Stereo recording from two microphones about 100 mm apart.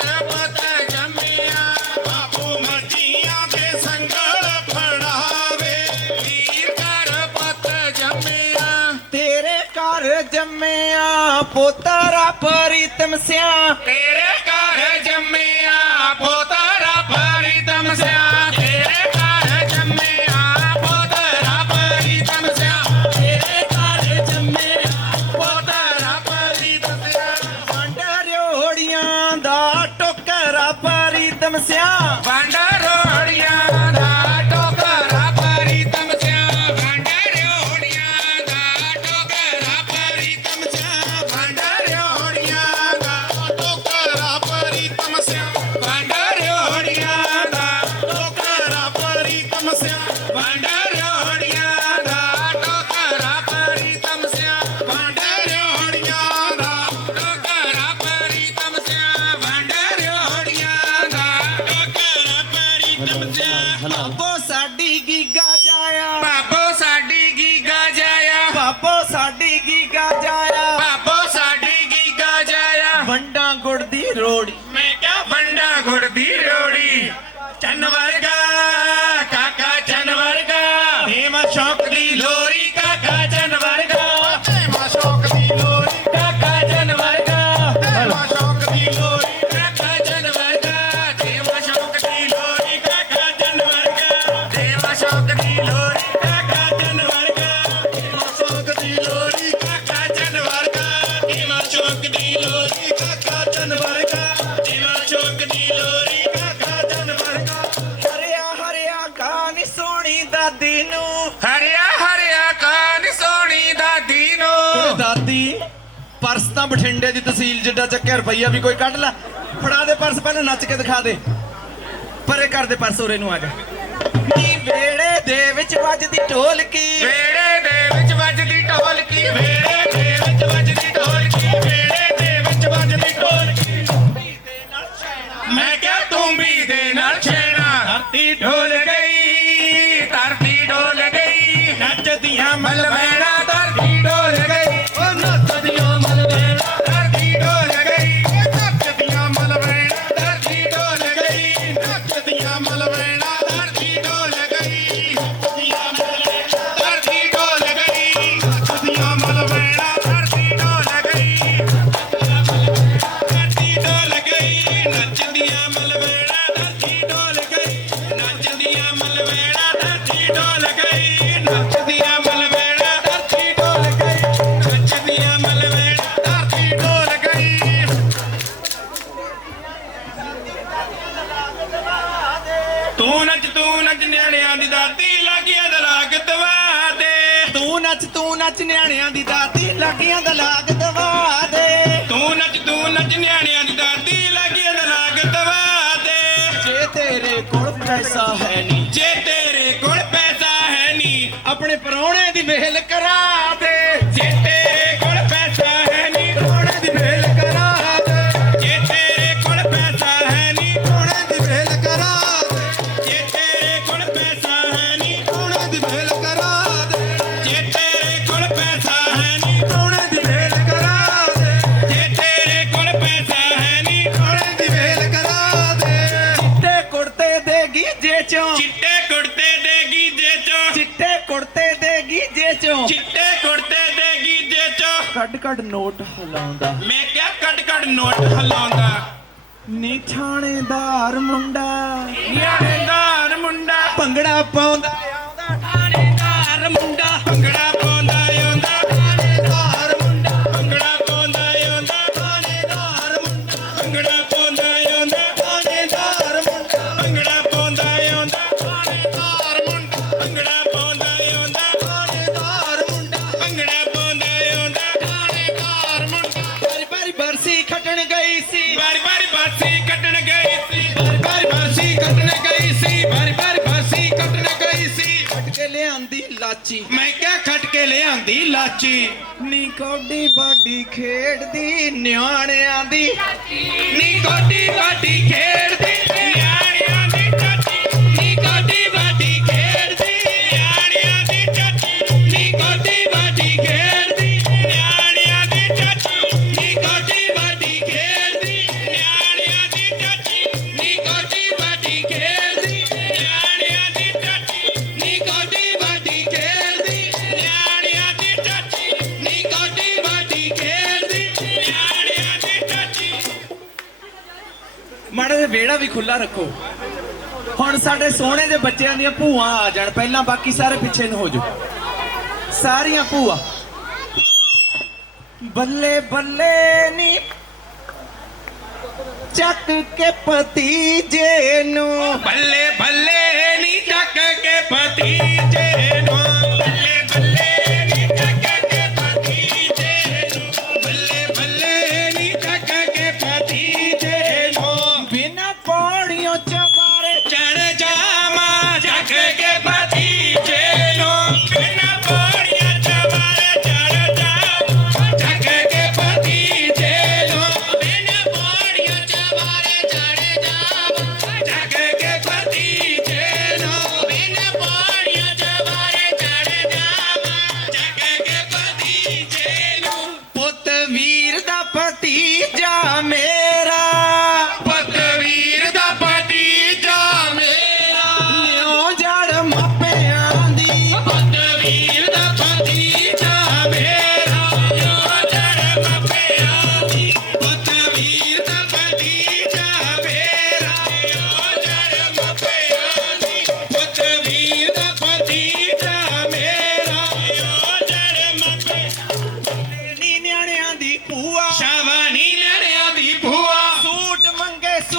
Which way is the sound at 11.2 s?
10° left (ahead or behind).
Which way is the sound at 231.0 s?
20° right (ahead or behind).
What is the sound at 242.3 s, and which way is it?
Music, 20° left (ahead or behind).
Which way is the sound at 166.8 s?
20° left (ahead or behind).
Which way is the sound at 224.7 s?
15° right (ahead or behind).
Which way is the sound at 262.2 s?
20° right (ahead or behind).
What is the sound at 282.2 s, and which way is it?
Music, 15° left (ahead or behind).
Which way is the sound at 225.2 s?
50° left (ahead or behind).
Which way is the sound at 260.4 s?
15° left (ahead or behind).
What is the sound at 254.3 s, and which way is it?
Music, 20° left (ahead or behind).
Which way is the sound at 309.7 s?
55° left (ahead or behind).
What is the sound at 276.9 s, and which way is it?
A man's voice, 15° right (ahead or behind).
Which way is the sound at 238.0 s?
15° left (ahead or behind).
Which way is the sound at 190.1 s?
15° left (ahead or behind).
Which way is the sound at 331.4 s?
10° left (ahead or behind).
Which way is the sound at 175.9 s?
15° left (ahead or behind).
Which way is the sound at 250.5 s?
20° left (ahead or behind).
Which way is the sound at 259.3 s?
55° left (ahead or behind).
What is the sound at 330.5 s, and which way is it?
Music, 40° right (ahead or behind).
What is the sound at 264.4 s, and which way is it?
Music, 20° right (ahead or behind).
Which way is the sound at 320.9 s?
20° left (ahead or behind).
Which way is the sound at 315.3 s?
15° left (ahead or behind).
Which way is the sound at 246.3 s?
15° right (ahead or behind).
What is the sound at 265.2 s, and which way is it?
Music, 65° left (ahead or behind).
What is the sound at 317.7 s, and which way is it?
Speech, 20° left (ahead or behind).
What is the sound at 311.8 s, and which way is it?
Music, 15° left (ahead or behind).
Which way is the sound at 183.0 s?
20° left (ahead or behind).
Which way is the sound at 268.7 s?
15° left (ahead or behind).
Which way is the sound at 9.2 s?
15° left (ahead or behind).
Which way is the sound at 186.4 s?
15° right (ahead or behind).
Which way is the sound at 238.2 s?
10° left (ahead or behind).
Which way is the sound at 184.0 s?
20° right (ahead or behind).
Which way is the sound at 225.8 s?
15° right (ahead or behind).